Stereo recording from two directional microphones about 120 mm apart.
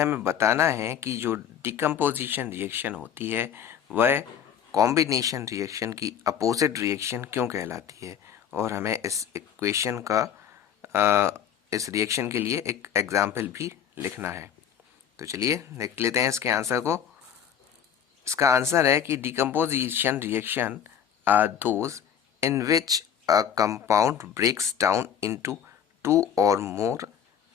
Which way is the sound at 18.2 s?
25° right (ahead or behind).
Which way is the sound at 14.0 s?
20° right (ahead or behind).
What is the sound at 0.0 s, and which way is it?
Speech, 20° right (ahead or behind).